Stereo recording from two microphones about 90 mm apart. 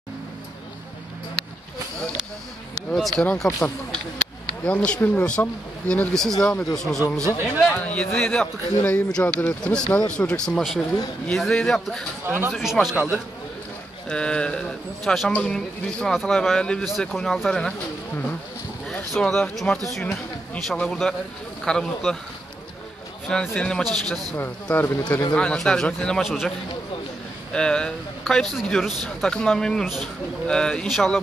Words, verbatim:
Evet Kenan Kaptan. Yanlış bilmiyorsam yenilgisiz devam ediyorsunuz yolunuza. yedide yedi yaptık. Yine iyi mücadele ettiniz. Neler söyleyeceksin maçla ilgili? yedide yedi yaptık. Önümüzde üç maç kaldı. Ee, çarşamba günü büyük ihtimal Atalay ayarlayabilirse Konyaaltı Arena. Hı hı. Sonra da cumartesi günü inşallah burada Karabulut'la final niteliğinde maça çıkacağız. Evet, derbi niteliğinde bir maç olacak. Derbi niteliğinde maç olacak. Ee, kayıpsız gidiyoruz. Takımdan memnunuz. Ee, inşallah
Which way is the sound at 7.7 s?
15° left (ahead or behind).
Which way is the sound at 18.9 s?
5° left (ahead or behind).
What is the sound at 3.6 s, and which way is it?
A man's voice, 15° left (ahead or behind).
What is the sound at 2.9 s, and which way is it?
A man's voice, centre (ahead or behind).